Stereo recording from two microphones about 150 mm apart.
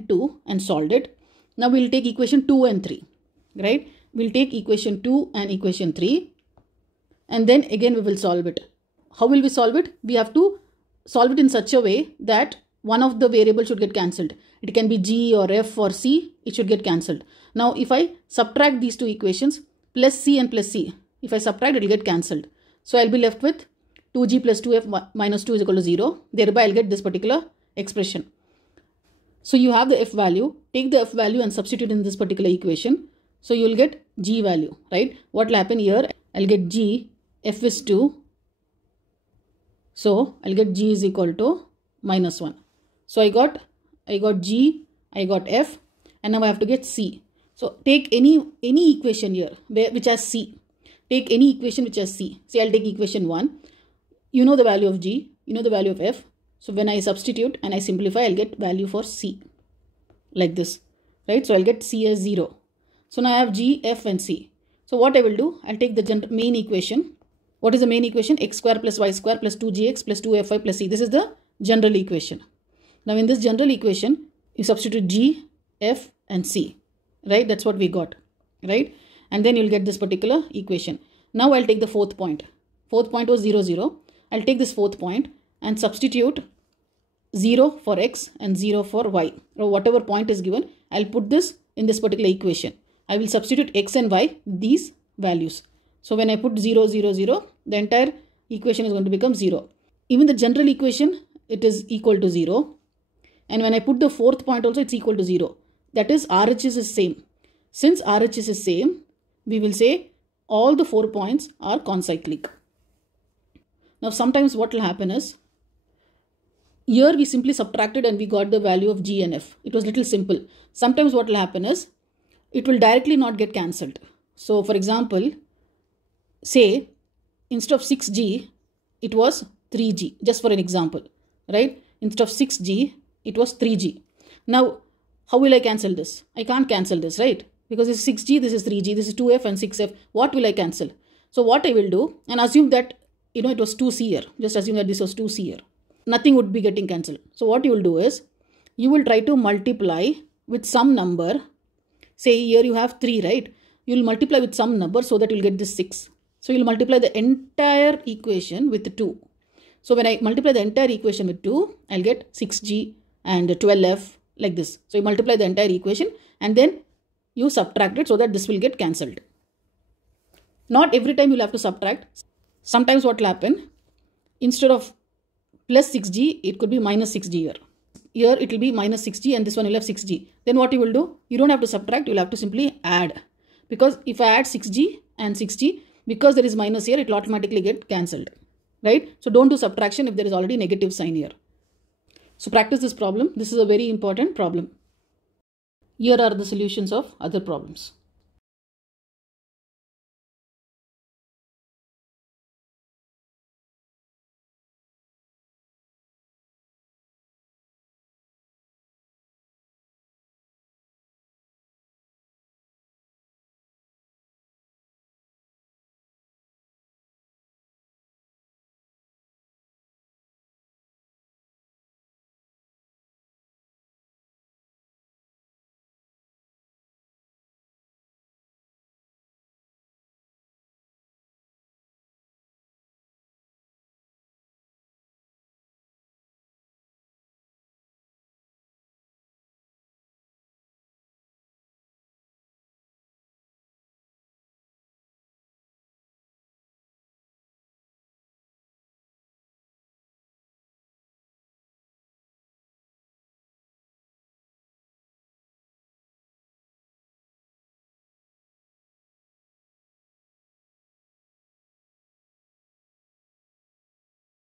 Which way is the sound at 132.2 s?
45° right (ahead or behind).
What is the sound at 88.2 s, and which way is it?
Speech, 40° right (ahead or behind).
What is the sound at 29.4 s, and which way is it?
A woman's voice, 35° right (ahead or behind).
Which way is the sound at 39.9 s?
35° right (ahead or behind).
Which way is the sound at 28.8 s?
35° right (ahead or behind).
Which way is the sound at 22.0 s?
35° right (ahead or behind).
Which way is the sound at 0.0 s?
35° right (ahead or behind).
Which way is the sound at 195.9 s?
35° right (ahead or behind).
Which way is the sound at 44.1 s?
40° right (ahead or behind).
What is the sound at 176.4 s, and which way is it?
A woman's voice, 40° right (ahead or behind).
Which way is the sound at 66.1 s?
40° right (ahead or behind).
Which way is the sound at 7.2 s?
40° right (ahead or behind).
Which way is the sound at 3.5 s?
45° right (ahead or behind).